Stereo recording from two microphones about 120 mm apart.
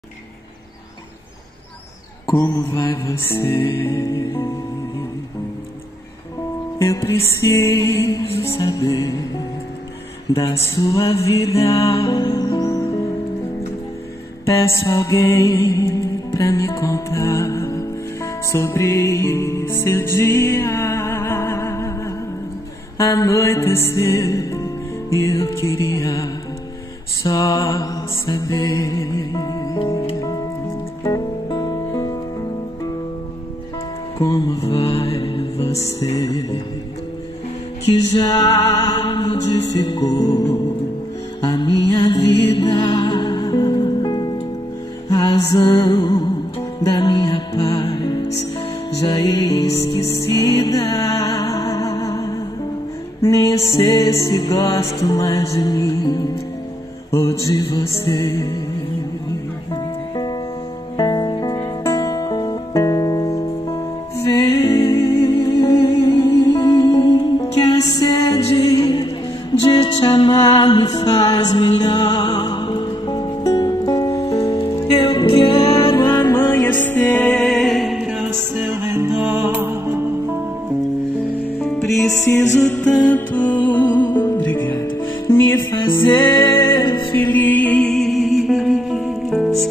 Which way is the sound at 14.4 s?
25° left (ahead or behind).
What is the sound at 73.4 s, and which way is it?
Music, 30° left (ahead or behind).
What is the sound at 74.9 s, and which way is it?
Music, 45° left (ahead or behind).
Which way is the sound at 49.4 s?
50° left (ahead or behind).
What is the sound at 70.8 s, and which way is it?
Music, 30° left (ahead or behind).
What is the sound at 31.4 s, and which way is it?
Music, 40° left (ahead or behind).